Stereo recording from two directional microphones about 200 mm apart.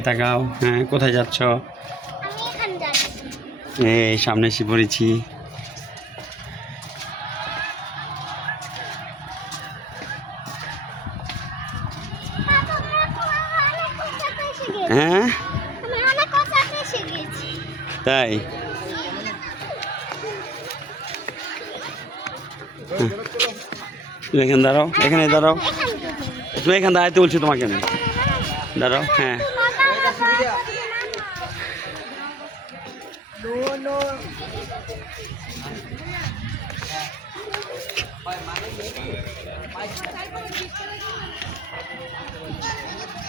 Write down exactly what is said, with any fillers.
তাকাও। হ্যাঁ, কোথায় যাচ্ছ? এই সামনে এসে পড়েছি। হ্যাঁ তাই? তুমি এখানে দাঁড়াও, এখানে দাঁড়াও, তুমি এখানে দাঁড়াইতে বলছি তোমাকে আমি। দাঁড়াও। হ্যাঁ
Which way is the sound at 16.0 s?
5° right (ahead or behind).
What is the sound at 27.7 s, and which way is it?
Clip-clop, 40° left (ahead or behind).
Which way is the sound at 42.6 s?
45° left (ahead or behind).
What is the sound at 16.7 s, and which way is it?
Children playing, 30° left (ahead or behind).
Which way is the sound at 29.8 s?
10° right (ahead or behind).